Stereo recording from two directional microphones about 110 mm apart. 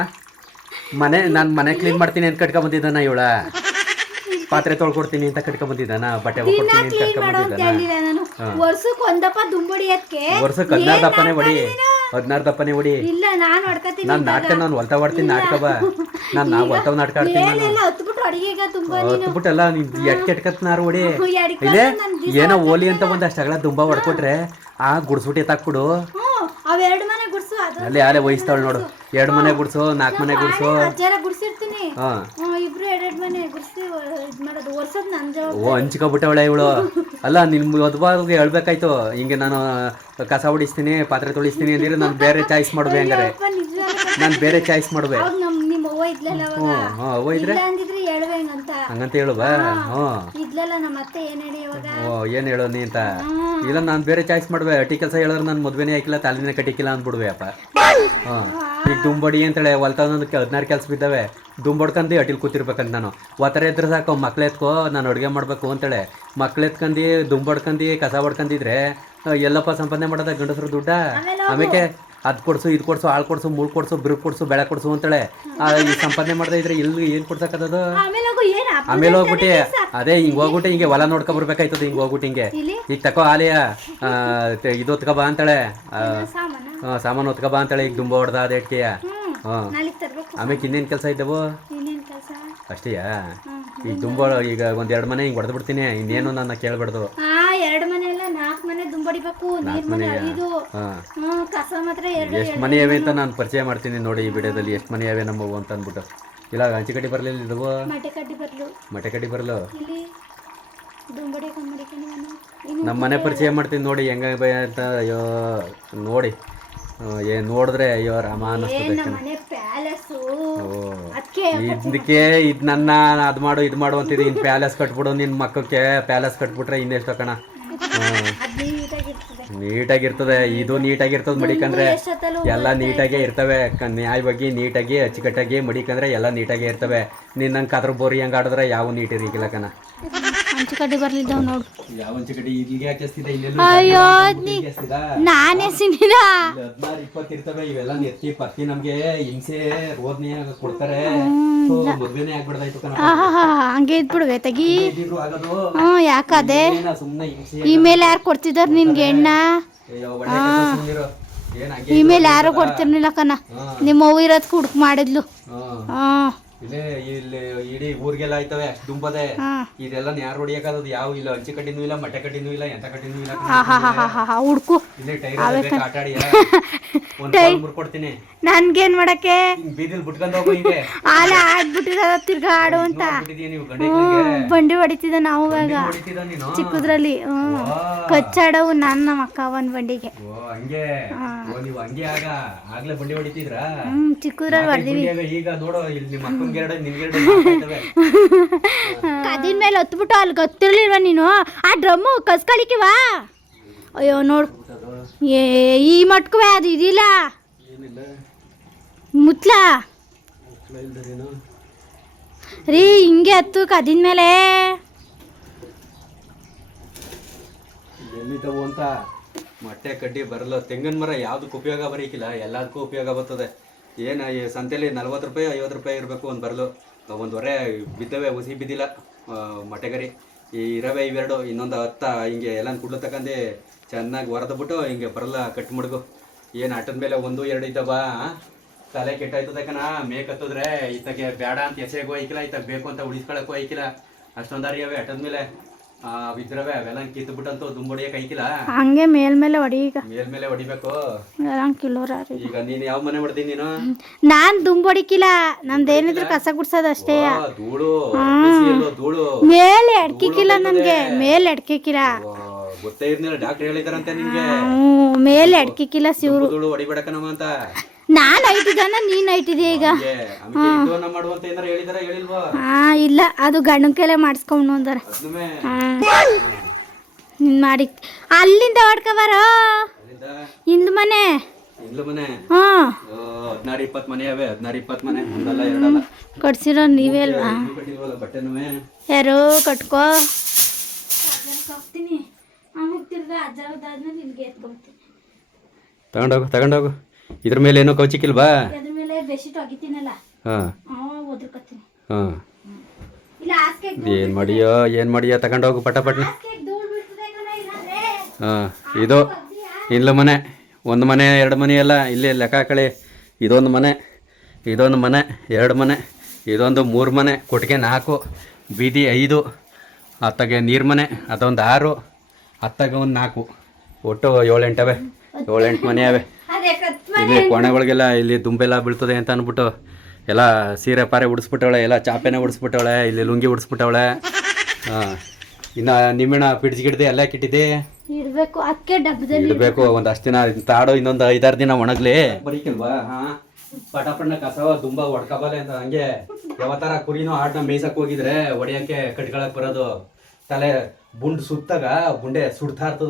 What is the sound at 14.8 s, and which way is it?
Speech, 30° right (ahead or behind).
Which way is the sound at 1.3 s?
5° right (ahead or behind).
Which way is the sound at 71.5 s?
30° right (ahead or behind).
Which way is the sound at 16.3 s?
5° right (ahead or behind).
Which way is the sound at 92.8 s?
25° right (ahead or behind).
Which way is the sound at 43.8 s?
Centre (ahead or behind).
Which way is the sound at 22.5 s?
30° right (ahead or behind).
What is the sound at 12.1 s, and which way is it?
Speech, 25° right (ahead or behind).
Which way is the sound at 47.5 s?
50° right (ahead or behind).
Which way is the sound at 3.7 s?
Centre (ahead or behind).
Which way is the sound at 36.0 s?
25° right (ahead or behind).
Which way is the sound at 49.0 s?
30° right (ahead or behind).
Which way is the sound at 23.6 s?
30° right (ahead or behind).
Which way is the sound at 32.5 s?
55° right (ahead or behind).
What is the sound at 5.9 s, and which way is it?
Speech, 20° right (ahead or behind).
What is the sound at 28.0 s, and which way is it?
Speech, 20° right (ahead or behind).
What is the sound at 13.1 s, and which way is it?
A woman's voice, 60° right (ahead or behind).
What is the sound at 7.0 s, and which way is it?
A woman's voice, 45° right (ahead or behind).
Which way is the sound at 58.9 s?
35° right (ahead or behind).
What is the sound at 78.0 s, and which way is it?
A woman's voice, 60° right (ahead or behind).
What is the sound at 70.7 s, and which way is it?
Speech, 35° right (ahead or behind).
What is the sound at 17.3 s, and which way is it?
A woman's voice, 50° right (ahead or behind).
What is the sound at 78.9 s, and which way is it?
Speech, 35° right (ahead or behind).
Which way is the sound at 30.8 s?
45° right (ahead or behind).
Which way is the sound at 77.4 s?
35° right (ahead or behind).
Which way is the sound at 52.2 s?
30° right (ahead or behind).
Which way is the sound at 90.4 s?
30° right (ahead or behind).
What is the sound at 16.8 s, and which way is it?
Speech, 30° right (ahead or behind).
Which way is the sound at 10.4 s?
25° right (ahead or behind).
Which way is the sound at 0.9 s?
20° right (ahead or behind).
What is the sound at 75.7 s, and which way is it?
Speech, centre (ahead or behind).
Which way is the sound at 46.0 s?
55° right (ahead or behind).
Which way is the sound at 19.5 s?
30° right (ahead or behind).